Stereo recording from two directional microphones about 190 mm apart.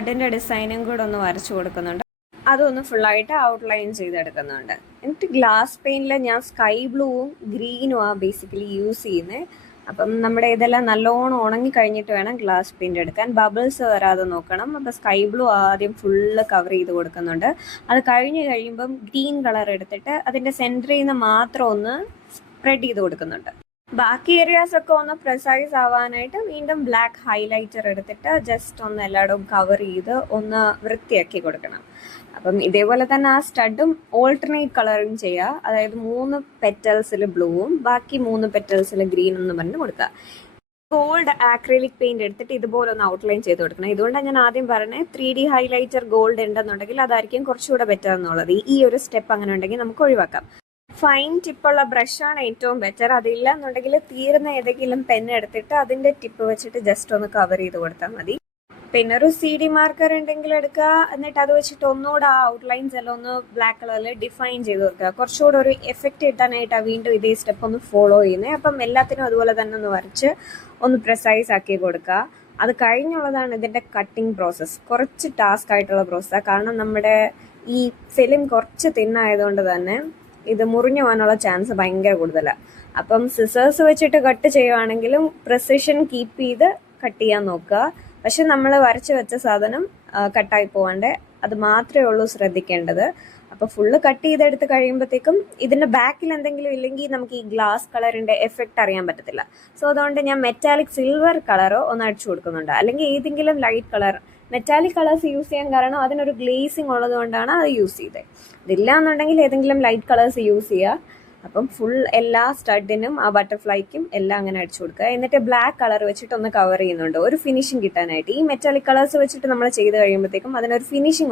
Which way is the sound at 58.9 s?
25° left (ahead or behind).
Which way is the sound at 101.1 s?
15° left (ahead or behind).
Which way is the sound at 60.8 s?
25° left (ahead or behind).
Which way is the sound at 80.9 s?
15° left (ahead or behind).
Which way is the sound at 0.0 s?
30° left (ahead or behind).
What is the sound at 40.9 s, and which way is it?
Speech, 30° left (ahead or behind).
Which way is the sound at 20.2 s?
20° left (ahead or behind).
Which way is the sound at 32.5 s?
20° left (ahead or behind).